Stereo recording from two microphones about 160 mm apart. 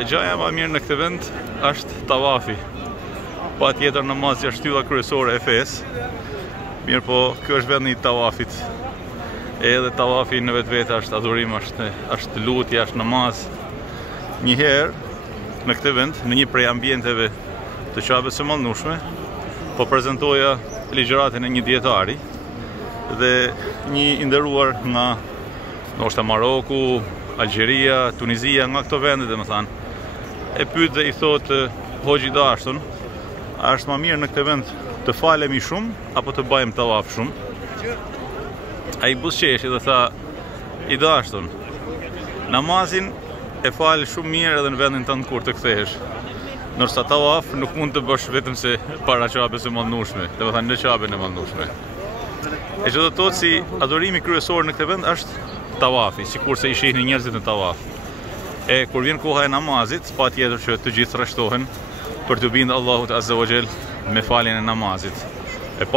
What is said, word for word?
Gjaja ma mirë në këtë vend është tawafi. Pa tjetër namazja është shtylla kryesore e fesë. Mirë po, kjo është vendi i tawafit. Edhe tawafi në vetë vetë është adhurim, është, është lutje, është namaz. Njëherë, në këtë vend, në një prej ambienteve të Qabes së Mallnushme, po prezentoja ligjëratën e një dietari dhe një inderuar nga ndoshta Maroku, Algjeria, Tunizia, nga këto vende dhe më thanë. E pyet dhe i thotë Hoxhi dashur, a është më mirë në këtë vend të falemi shumë apo të bëjmë tawaf shumë? Ai buzëqeshi dhe tha, i dashur, namazin e fal shumë mirë edhe në vendin tënd kur të kthehesh. Ndërsa tawaf nuk mund të bësh vetëm se para Qabes së Mallnushme, dhe më thanë në Qaben e Mallnushme. E që do të thotë si adhurimi kryesor në këtë vend është tawafi, sikur se i shihni njerëzit në tawaf. E kur vjen koha e namazit, pa tjetër që të gjithë rreshtohen për të bindë Allahut Azza wa Jall me faljen e namazit.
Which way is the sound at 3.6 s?
5° left (ahead or behind).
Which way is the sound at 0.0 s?
5° left (ahead or behind).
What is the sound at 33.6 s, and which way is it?
A man's voice, 25° left (ahead or behind).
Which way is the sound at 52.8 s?
20° left (ahead or behind).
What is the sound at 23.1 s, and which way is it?
A man's voice, 20° left (ahead or behind).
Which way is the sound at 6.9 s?
20° left (ahead or behind).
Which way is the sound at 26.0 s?
10° left (ahead or behind).